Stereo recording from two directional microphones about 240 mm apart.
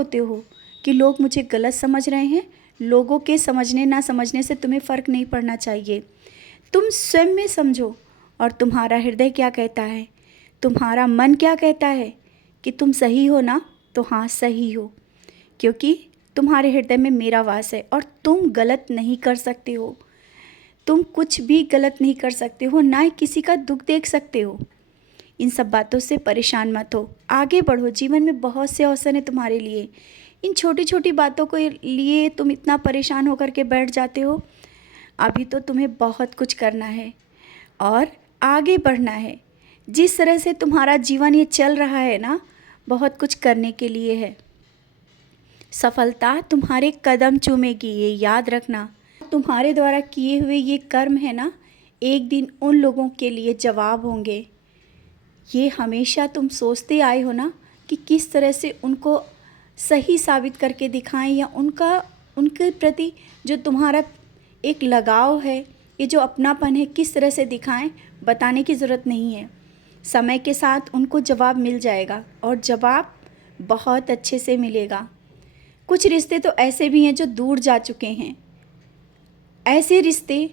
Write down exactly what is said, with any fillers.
होते हो कि लोग मुझे गलत समझ रहे हैं। लोगों के समझने ना समझने से तुम्हें फ़र्क नहीं पड़ना चाहिए। तुम स्वयं में समझो और तुम्हारा हृदय क्या कहता है, तुम्हारा मन क्या कहता है कि तुम सही हो ना, तो हाँ सही हो, क्योंकि तुम्हारे हृदय में मेरा वास है और तुम गलत नहीं कर सकते हो। तुम कुछ भी गलत नहीं कर सकते हो, ना ही किसी का दुख देख सकते हो। इन सब बातों से परेशान मत हो, आगे बढ़ो। जीवन में बहुत से अवसर हैं तुम्हारे लिए। इन छोटी छोटी बातों के लिए तुम इतना परेशान होकर के बैठ जाते हो। अभी तो तुम्हें बहुत कुछ करना है और आगे बढ़ना है। जिस तरह से तुम्हारा जीवन ये चल रहा है ना, बहुत कुछ करने के लिए है। सफलता तुम्हारे कदम चूमेगी, ये याद रखना। तुम्हारे द्वारा किए हुए ये कर्म है ना, एक दिन उन लोगों के लिए जवाब होंगे। ये हमेशा तुम सोचते आए हो ना कि किस तरह से उनको सही साबित करके दिखाएं, या उनका उनके प्रति जो तुम्हारा एक लगाव है, ये जो अपनापन है, किस तरह से दिखाएं, बताने की ज़रूरत नहीं है। समय के साथ उनको जवाब मिल जाएगा और जवाब बहुत अच्छे से मिलेगा। कुछ रिश्ते तो ऐसे भी हैं जो दूर जा चुके हैं। ऐसे रिश्ते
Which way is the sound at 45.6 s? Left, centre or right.
Right.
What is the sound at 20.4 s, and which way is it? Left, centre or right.
A woman's voice, right.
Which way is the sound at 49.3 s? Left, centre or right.
Right.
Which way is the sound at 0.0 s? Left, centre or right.
Right.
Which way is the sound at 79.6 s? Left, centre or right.
Right.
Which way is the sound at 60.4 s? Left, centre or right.
Right.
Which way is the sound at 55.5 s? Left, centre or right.
Right.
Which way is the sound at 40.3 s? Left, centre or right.
Right.